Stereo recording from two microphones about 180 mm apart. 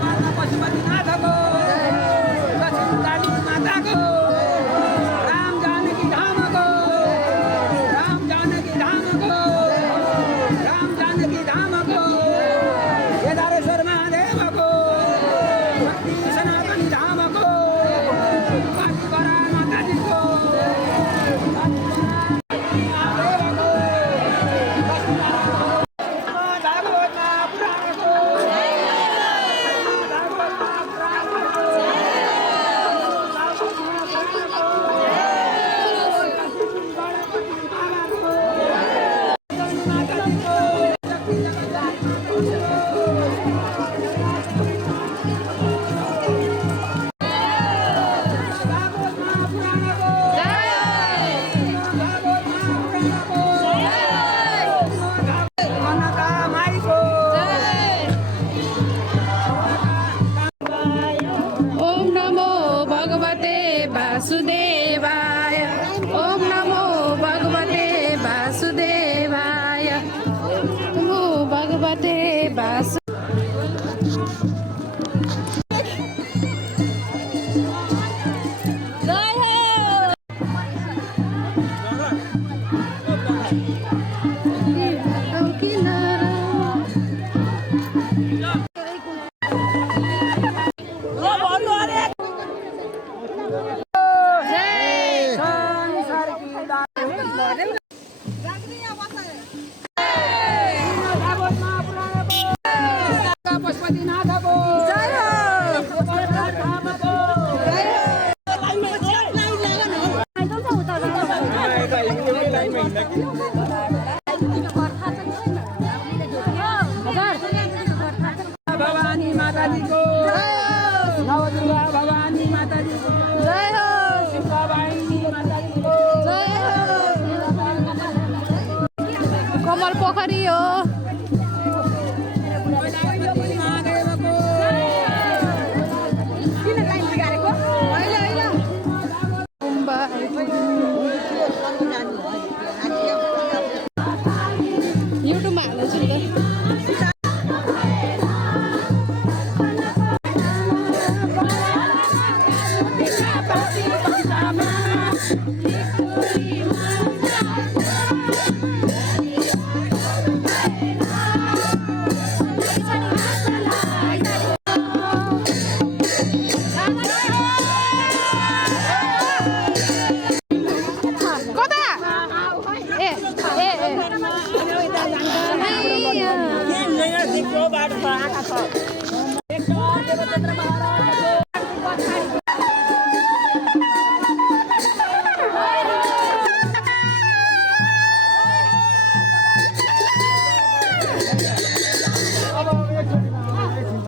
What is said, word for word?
पशुपति नाथ को, काली माता को, राम जानकी धाम को, राम जानकी धाम को, राम जानकी धाम को, केदारेश्वर महादेव को, भक्ति सनातनी धाम को, काली बरा माता जी को, वासुदेवाय। ओम नमो भगवते वासुदेवाय। नमो भगवते वासु पशुपति नाथ को, जय हो। भवानी माता जी को, नव दुर्गा भवानी माता जी को, जय हो। शिवा वाहिनी माता जी को, जय हो। कमल पोखरी हो, युट्युबमा हाल्छु नि त।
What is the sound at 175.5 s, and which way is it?
Music, centre (ahead or behind).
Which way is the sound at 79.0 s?
30° right (ahead or behind).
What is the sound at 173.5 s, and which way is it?
Speech, 10° left (ahead or behind).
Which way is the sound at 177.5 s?
40° left (ahead or behind).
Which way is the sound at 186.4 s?
80° left.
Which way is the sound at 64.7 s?
30° right (ahead or behind).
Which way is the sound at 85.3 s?
15° right (ahead or behind).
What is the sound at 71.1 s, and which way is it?
Music, 20° right (ahead or behind).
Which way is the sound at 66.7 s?
15° right (ahead or behind).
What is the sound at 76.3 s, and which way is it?
Bagpipes, 55° right (ahead or behind).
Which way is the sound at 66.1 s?
20° right (ahead or behind).